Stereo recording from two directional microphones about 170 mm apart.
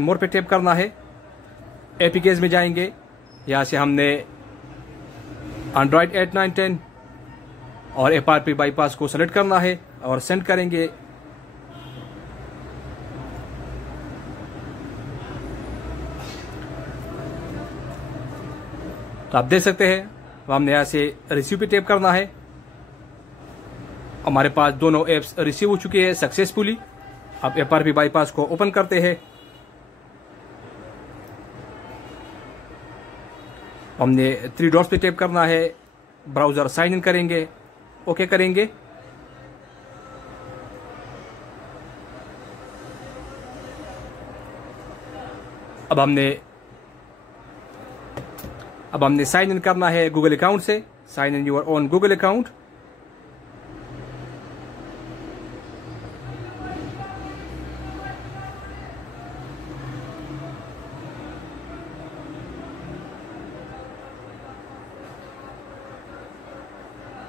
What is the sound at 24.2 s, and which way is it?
A man's voice, 5° left (ahead or behind).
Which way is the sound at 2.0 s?
15° left (ahead or behind).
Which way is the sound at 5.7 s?
10° left (ahead or behind).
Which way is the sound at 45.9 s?
10° left (ahead or behind).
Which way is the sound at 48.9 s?
10° left (ahead or behind).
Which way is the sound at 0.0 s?
15° left (ahead or behind).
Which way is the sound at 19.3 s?
10° left (ahead or behind).